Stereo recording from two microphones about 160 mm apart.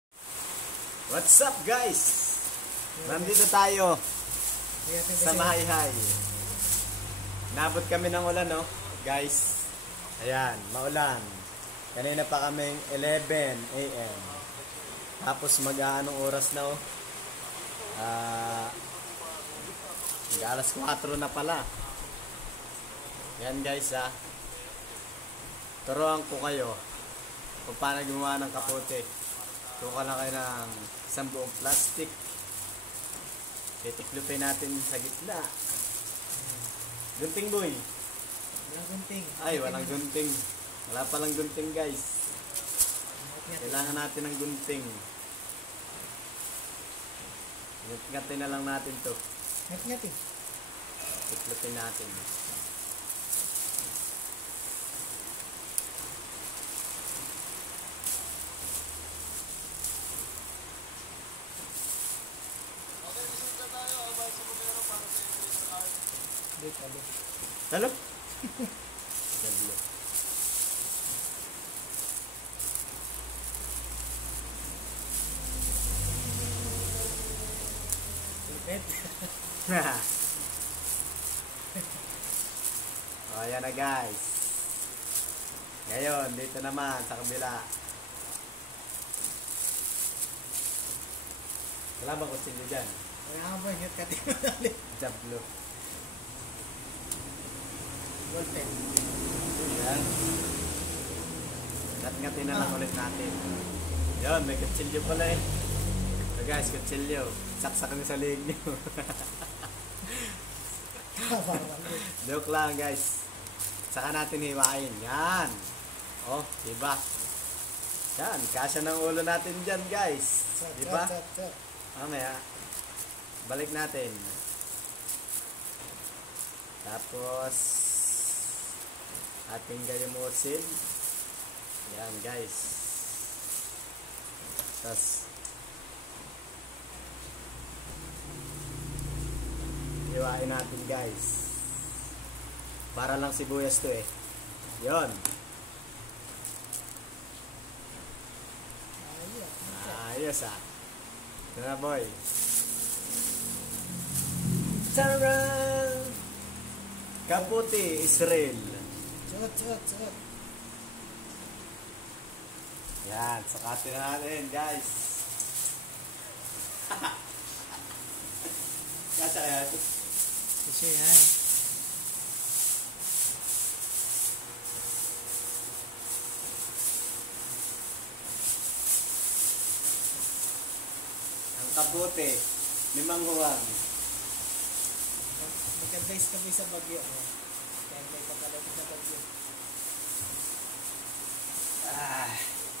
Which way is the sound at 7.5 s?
5° right (ahead or behind).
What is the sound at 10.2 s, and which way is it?
Speech, 5° left (ahead or behind).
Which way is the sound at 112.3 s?
Centre (ahead or behind).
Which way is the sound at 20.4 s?
5° left (ahead or behind).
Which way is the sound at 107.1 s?
5° left (ahead or behind).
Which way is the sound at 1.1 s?
Centre (ahead or behind).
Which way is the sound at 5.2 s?
Centre (ahead or behind).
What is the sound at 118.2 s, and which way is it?
Speech, centre (ahead or behind).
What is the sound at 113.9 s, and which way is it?
Speech, centre (ahead or behind).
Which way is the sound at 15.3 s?
25° left (ahead or behind).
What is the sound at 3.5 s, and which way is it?
Speech, centre (ahead or behind).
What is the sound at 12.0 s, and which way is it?
Speech, 25° left (ahead or behind).